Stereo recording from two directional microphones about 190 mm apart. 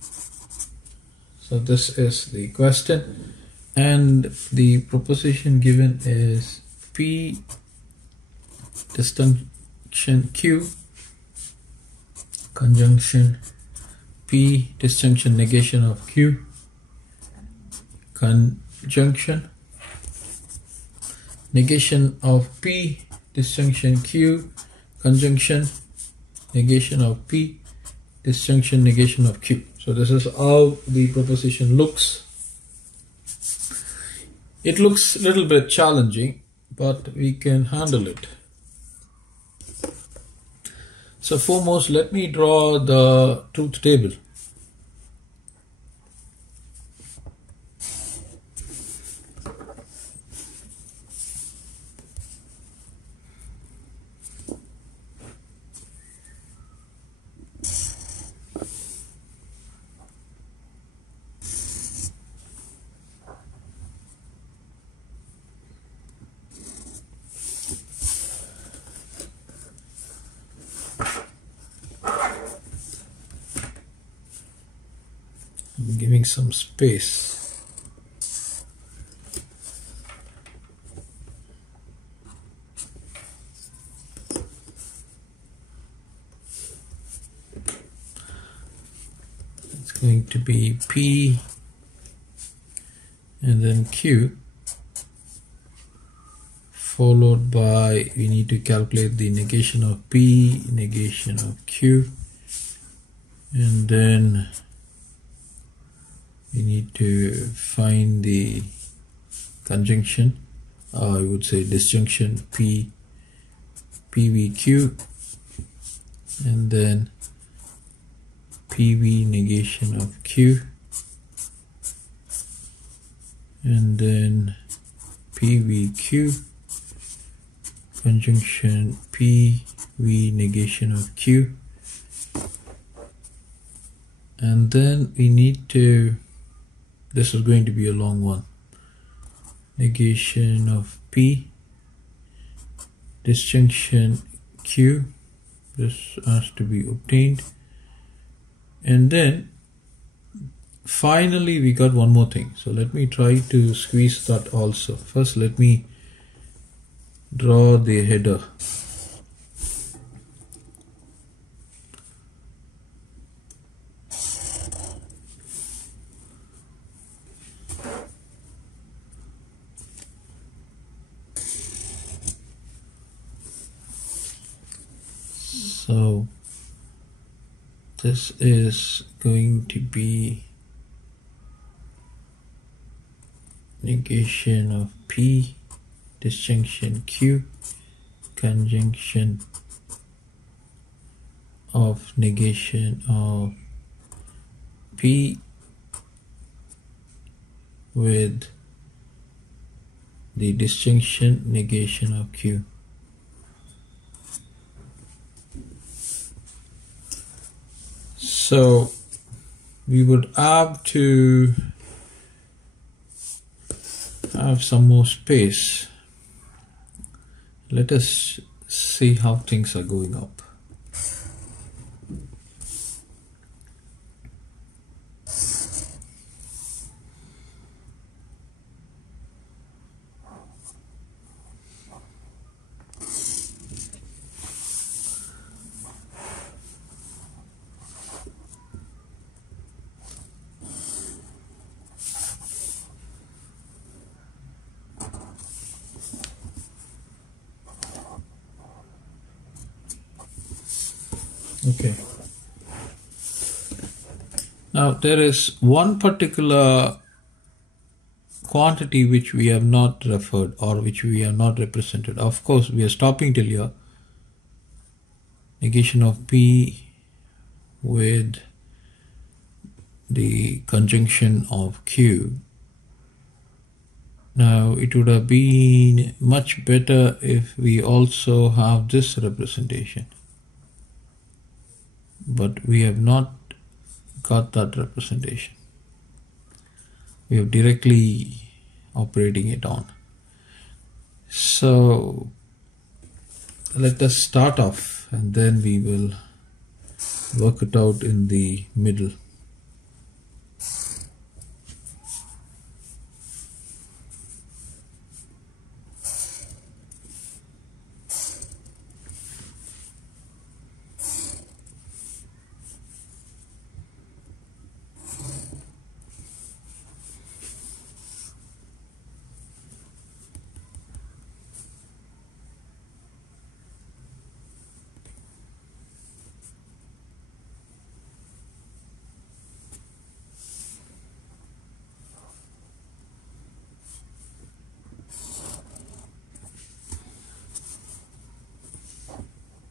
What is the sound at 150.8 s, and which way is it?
Speech, 40° left (ahead or behind).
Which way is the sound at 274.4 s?
40° left (ahead or behind).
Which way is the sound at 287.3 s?
40° left (ahead or behind).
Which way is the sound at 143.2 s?
40° left (ahead or behind).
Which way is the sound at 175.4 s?
40° left (ahead or behind).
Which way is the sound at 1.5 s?
25° left (ahead or behind).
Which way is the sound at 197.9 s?
40° left (ahead or behind).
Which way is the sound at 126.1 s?
40° left (ahead or behind).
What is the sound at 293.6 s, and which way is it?
Speech, 40° left (ahead or behind).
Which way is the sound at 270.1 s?
35° left (ahead or behind).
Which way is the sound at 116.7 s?
45° left (ahead or behind).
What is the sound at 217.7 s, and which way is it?
Speech, 40° left (ahead or behind).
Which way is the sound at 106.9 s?
45° left (ahead or behind).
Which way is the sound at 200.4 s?
40° left (ahead or behind).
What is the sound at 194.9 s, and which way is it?
Speech, 40° left (ahead or behind).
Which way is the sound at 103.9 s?
45° left (ahead or behind).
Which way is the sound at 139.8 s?
40° left (ahead or behind).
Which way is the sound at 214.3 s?
35° left (ahead or behind).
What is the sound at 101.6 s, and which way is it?
Speech, 45° left (ahead or behind).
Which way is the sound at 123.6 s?
45° left (ahead or behind).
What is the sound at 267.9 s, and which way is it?
Speech, 40° left (ahead or behind).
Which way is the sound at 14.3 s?
45° left (ahead or behind).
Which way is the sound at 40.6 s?
40° left (ahead or behind).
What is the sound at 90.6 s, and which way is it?
Speech, 40° left (ahead or behind).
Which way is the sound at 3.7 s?
45° left (ahead or behind).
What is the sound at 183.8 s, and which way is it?
Speech, 40° left (ahead or behind).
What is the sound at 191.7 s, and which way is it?
Speech, 40° left (ahead or behind).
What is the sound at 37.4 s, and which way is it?
Speech, 35° left (ahead or behind).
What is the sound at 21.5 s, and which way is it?
Speech, 45° left (ahead or behind).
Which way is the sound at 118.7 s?
40° left (ahead or behind).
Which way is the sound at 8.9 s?
45° left (ahead or behind).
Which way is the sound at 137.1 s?
45° left (ahead or behind).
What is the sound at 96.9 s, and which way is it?
Speech, 45° left (ahead or behind).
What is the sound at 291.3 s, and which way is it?
Speech, 40° left (ahead or behind).